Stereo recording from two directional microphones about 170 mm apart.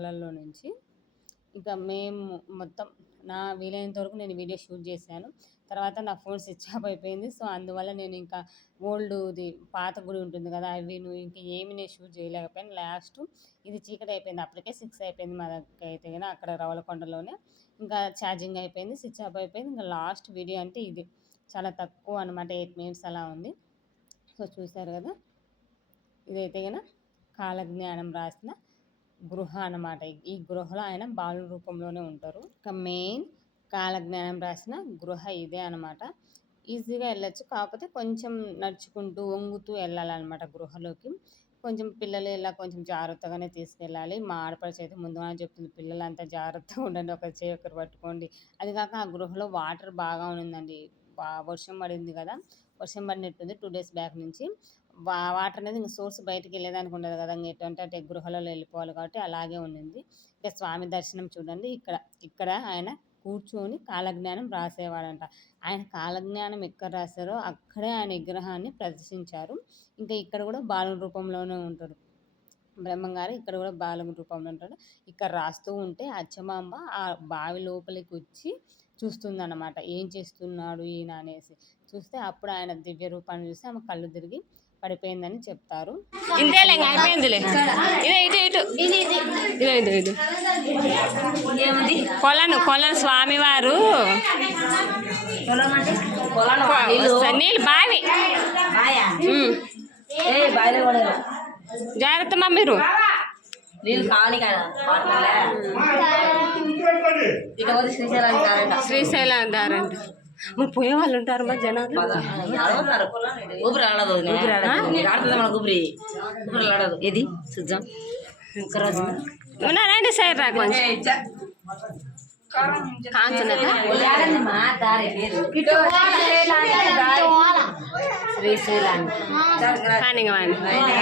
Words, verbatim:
లో నుంచి ఇక మేము మొత్తం నా వీలైనంత వరకు నేను వీడియో షూట్ చేశాను. తర్వాత నా ఫోన్ స్విచ్ ఆఫ్ అయిపోయింది. సో అందువల్ల నేను ఇంకా ఓల్డ్ది పాత గుడి ఉంటుంది కదా, అవి నువ్వు ఇంకా ఏమి నేను షూట్ చేయలేకపోయాను. లాస్ట్ ఇది చీకటి అయిపోయింది, అప్పటికే సిక్స్ అయిపోయింది మా దగ్గర అయితే కానీ అక్కడ రవలకొండలోనే. ఇంకా ఛార్జింగ్ అయిపోయింది, స్విచ్ ఆఫ్ అయిపోయింది. ఇంకా లాస్ట్ వీడియో అంటే ఇది చాలా తక్కువ అనమాట, ఎయిట్ మినిట్స్ అలా ఉంది. సో చూసారు కదా, ఇదైతే కనుక కాలజ్ఞానం రాసిన గృహ అన్నమాట. ఈ గృహలో ఆయన బాలు రూపంలోనే ఉంటారు. ఇక మెయిన్ కాలజ్ఞానం రాసిన గృహ ఇదే అనమాట. ఈజీగా వెళ్ళొచ్చు, కాకపోతే కొంచెం నడుచుకుంటూ వంగుతూ వెళ్ళాలన్నమాట గృహలోకి. కొంచెం పిల్లలు ఇలా కొంచెం జాగ్రత్తగానే తీసుకెళ్ళాలి. మా ఆడపడిచి అయితే ముందుగానే చెప్తుంది, పిల్లలంతా జాగ్రత్తగా ఉండండి, ఒకరి చేయి ఒకరు పట్టుకోండి. అది కాక ఆ గృహలో వాటర్ బాగా ఉండిందండి, వర్షం పడింది కదా, వర్షం పడినట్టుంది టూ డేస్ బ్యాక్ నుంచి. వా వాటర్ అనేది ఇంకా సోర్స్ బయటికి వెళ్ళేదానికి ఉండదు కదా, ఇంకా ఎటువంటి అంటే గృహలలో వెళ్ళిపోవాలి కాబట్టి అలాగే ఉండింది. ఇక స్వామి దర్శనం చూడండి, ఇక్కడ ఇక్కడ ఆయన కూర్చొని కాలజ్ఞానం రాసేవాడంట. ఆయన కాలజ్ఞానం ఎక్కడ రాశారో అక్కడే ఆయన విగ్రహాన్ని ప్రదర్శించారు. ఇంకా ఇక్కడ కూడా బాలు రూపంలోనే ఉంటారు బ్రహ్మంగారు, ఇక్కడ కూడా బాలు రూపంలో ఉంటాడు. ఇక్కడ రాస్తూ ఉంటే అచ్చమాంబ ఆ బావి లోపలికి వచ్చి చూస్తుందన్నమాట, ఏం చేస్తున్నాడు ఈయన అనేసి. చూస్తే అప్పుడు ఆయన దివ్య రూపాన్ని చూసి ఆమె కళ్ళు తిరిగి పడిపోయిందని చెప్తారు. కొలను కొలను స్వామివారు నీళ్ళు బావి జాగ్రత్తమా మీరు శ్రీశైలం దారంట. మరి పోయే వాళ్ళు ఉంటారు మా జనాలు, ఊపిరి ఆడదు ఊపిరి ఆడదు. ఇది చూద్దాం ఉన్నారండి సైడ్ రా కొంచెం శ్రీశైలాన్ని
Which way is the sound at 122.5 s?
30° left (ahead or behind).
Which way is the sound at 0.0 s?
25° left (ahead or behind).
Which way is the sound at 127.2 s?
25° right (ahead or behind).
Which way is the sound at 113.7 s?
40° left (ahead or behind).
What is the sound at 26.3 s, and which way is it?
A woman's voice, 25° left (ahead or behind).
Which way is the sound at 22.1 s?
25° left (ahead or behind).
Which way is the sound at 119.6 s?
15° left (ahead or behind).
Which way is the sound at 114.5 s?
15° left (ahead or behind).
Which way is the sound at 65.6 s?
25° left (ahead or behind).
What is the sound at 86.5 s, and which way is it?
A woman's voice, 5° right (ahead or behind).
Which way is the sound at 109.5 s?
20° left (ahead or behind).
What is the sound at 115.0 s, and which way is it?
A woman's voice, 35° left (ahead or behind).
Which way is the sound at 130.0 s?
10° left (ahead or behind).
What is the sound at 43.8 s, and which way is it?
Speech, 25° left (ahead or behind).